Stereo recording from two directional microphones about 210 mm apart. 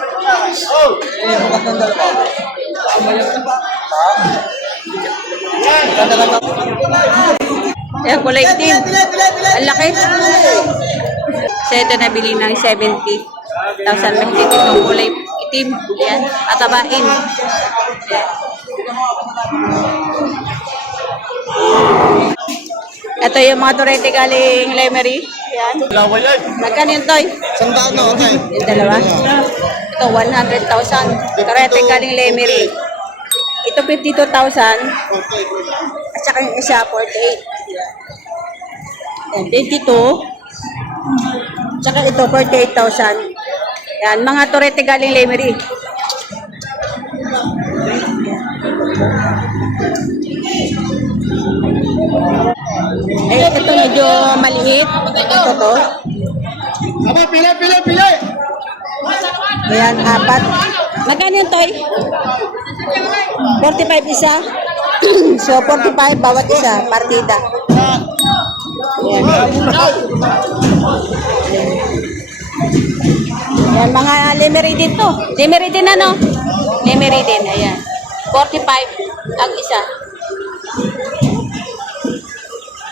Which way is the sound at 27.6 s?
55° right (ahead or behind).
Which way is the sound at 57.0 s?
55° left (ahead or behind).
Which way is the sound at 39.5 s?
25° right (ahead or behind).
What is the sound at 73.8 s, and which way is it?
A woman's voice, 15° right (ahead or behind).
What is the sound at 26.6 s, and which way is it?
Speech, centre (ahead or behind).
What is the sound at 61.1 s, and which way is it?
Speech, 25° right (ahead or behind).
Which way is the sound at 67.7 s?
35° right (ahead or behind).